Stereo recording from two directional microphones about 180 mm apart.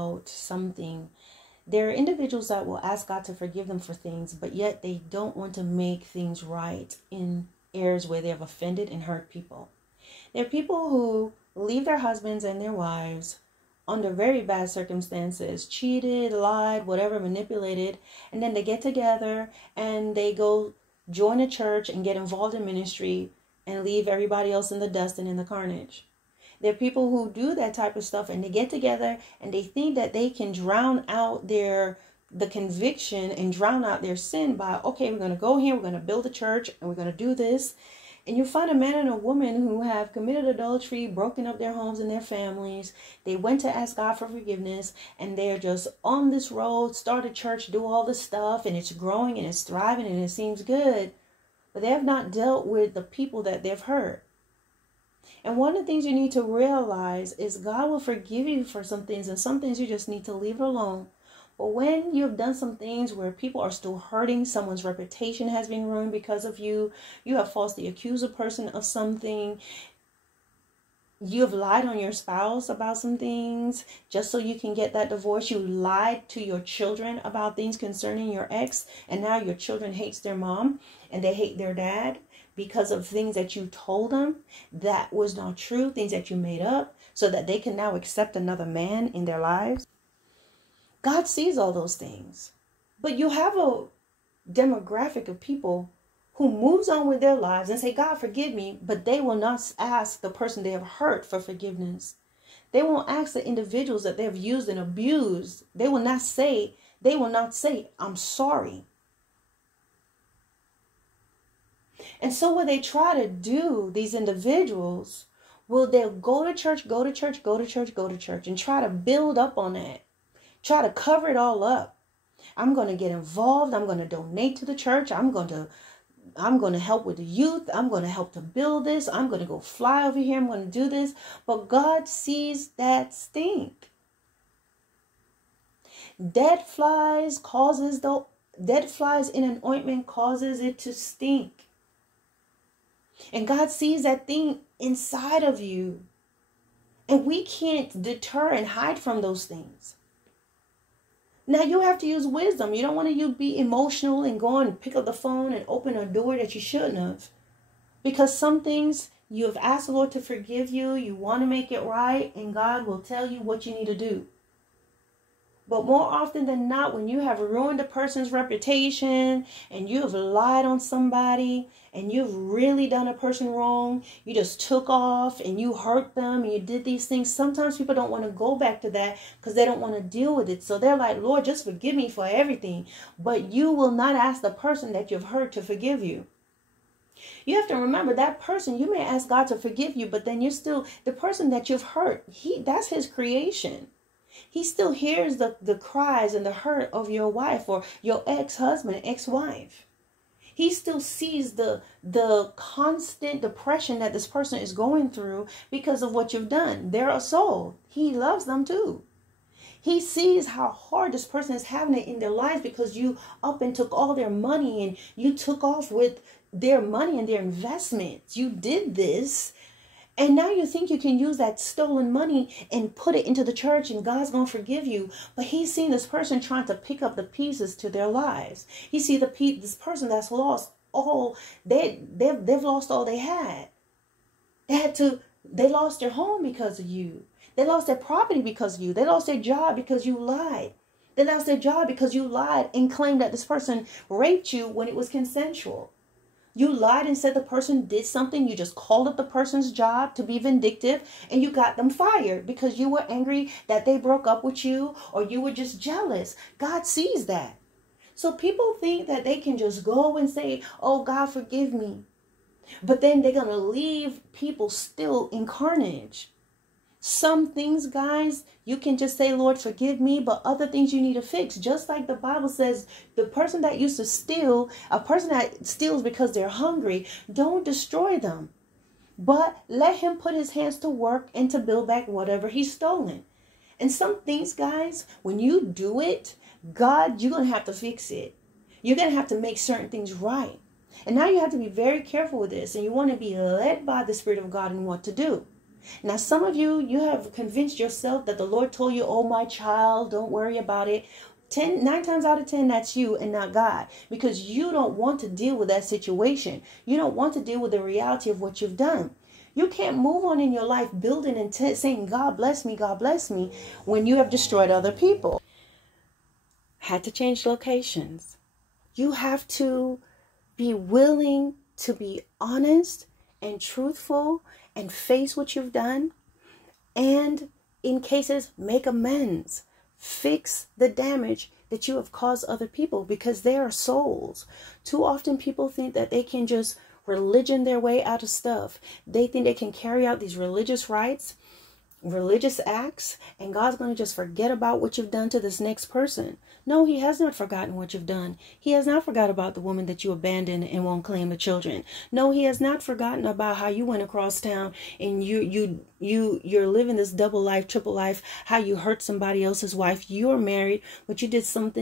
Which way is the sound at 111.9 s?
40° right (ahead or behind).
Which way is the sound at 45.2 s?
30° right (ahead or behind).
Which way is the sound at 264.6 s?
25° right (ahead or behind).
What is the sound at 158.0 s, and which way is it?
A woman's voice, 25° right (ahead or behind).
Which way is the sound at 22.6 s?
30° right (ahead or behind).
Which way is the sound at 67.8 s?
30° right (ahead or behind).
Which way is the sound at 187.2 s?
40° right (ahead or behind).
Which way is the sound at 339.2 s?
20° left (ahead or behind).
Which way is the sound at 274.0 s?
20° right (ahead or behind).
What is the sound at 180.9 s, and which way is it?
Speech, 30° right (ahead or behind).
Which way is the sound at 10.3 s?
30° right (ahead or behind).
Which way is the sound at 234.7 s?
45° right (ahead or behind).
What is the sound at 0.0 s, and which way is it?
A woman's voice, 30° right (ahead or behind).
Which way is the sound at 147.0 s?
35° right (ahead or behind).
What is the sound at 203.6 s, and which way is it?
A woman's voice, 25° right (ahead or behind).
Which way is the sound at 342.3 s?
35° left (ahead or behind).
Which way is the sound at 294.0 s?
35° right (ahead or behind).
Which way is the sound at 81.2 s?
45° right (ahead or behind).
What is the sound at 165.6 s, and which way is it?
Speech, 35° right (ahead or behind).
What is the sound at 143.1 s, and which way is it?
A woman's voice, 30° right (ahead or behind).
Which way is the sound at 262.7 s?
40° right (ahead or behind).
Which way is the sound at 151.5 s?
35° right (ahead or behind).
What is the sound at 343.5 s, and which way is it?
Speech, 25° left (ahead or behind).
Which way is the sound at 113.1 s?
35° right (ahead or behind).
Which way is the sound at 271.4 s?
35° right (ahead or behind).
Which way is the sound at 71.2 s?
30° right (ahead or behind).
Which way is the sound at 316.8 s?
35° left (ahead or behind).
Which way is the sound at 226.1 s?
25° right (ahead or behind).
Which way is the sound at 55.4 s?
30° right (ahead or behind).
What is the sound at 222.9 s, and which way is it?
A woman's voice, 20° right (ahead or behind).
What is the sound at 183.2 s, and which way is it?
Speech, 25° right (ahead or behind).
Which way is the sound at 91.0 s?
25° right (ahead or behind).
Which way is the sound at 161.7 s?
15° right (ahead or behind).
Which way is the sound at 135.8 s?
30° right (ahead or behind).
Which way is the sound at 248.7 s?
25° right (ahead or behind).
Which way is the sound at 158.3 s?
25° right (ahead or behind).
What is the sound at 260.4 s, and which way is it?
Speech, 25° right (ahead or behind).